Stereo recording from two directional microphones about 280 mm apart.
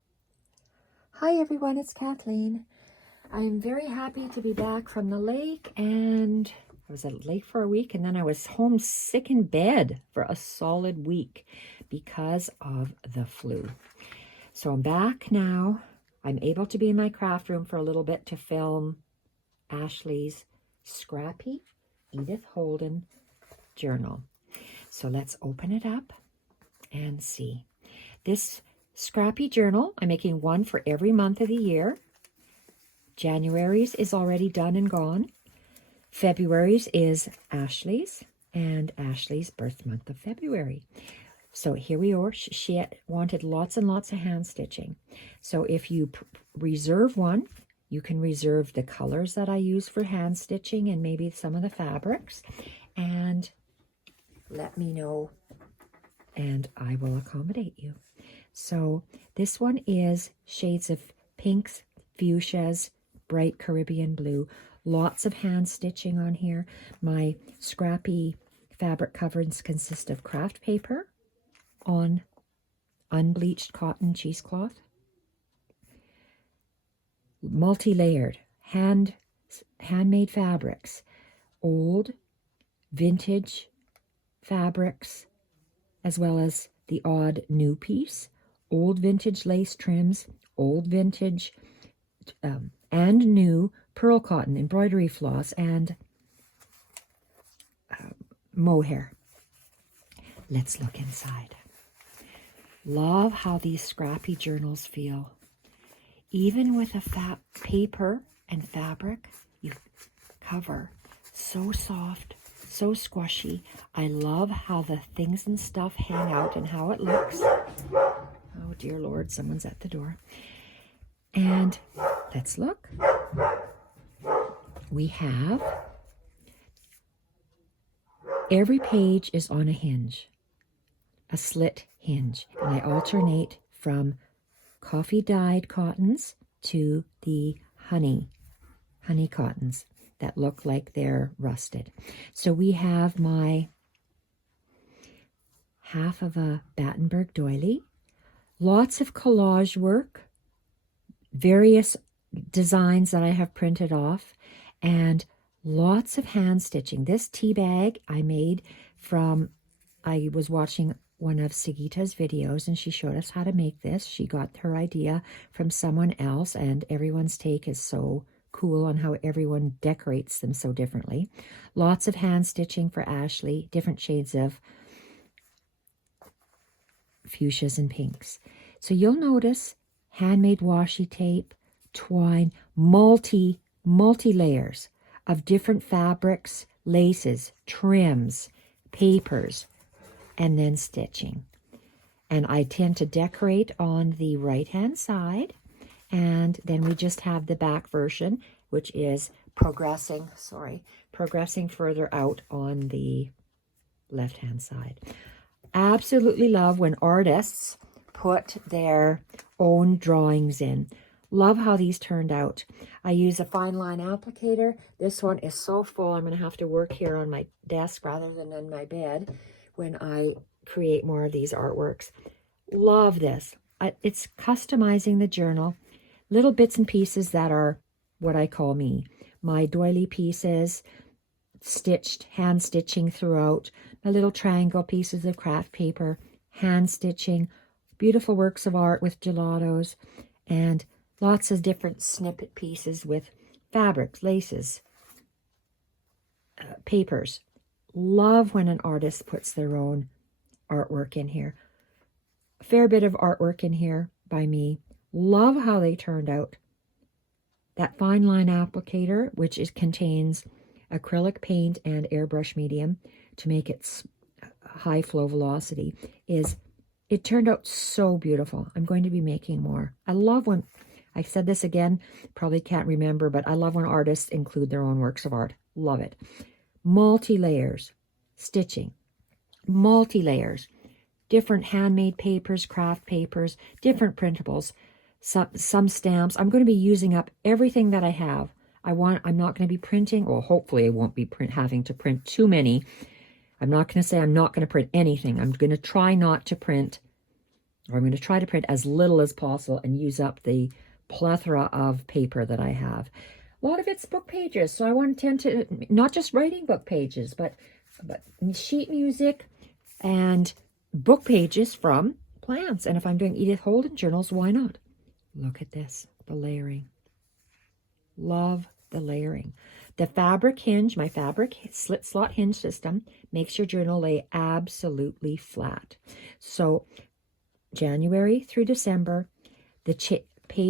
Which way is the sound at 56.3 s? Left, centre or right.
Right.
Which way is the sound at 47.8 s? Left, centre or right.
Right.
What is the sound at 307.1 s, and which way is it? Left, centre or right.
Speech, right.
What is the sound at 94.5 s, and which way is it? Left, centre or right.
Speech, right.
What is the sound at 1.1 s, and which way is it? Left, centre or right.
A woman's voice, centre.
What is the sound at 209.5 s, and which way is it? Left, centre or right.
Speech, right.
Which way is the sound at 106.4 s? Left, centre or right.
Right.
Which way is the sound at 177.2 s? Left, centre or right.
Right.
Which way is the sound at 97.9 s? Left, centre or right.
Right.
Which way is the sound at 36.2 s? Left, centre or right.
Right.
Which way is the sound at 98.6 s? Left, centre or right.
Right.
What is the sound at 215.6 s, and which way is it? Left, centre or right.
Speech, centre.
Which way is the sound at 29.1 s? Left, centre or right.
Right.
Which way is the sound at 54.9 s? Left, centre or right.
Centre.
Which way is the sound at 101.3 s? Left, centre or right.
Right.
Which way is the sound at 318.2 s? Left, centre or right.
Right.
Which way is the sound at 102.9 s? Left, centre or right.
Right.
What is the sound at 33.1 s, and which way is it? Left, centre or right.
Speech, right.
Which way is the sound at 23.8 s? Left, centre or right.
Right.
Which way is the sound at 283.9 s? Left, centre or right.
Right.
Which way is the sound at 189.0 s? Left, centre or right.
Right.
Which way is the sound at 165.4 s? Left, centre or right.
Right.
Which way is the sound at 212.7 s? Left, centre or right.
Right.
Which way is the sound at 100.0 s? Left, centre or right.
Right.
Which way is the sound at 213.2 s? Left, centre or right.
Right.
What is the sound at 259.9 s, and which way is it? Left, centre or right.
Speech, right.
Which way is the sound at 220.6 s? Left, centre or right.
Right.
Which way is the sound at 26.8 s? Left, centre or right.
Right.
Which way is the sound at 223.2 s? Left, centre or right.
Right.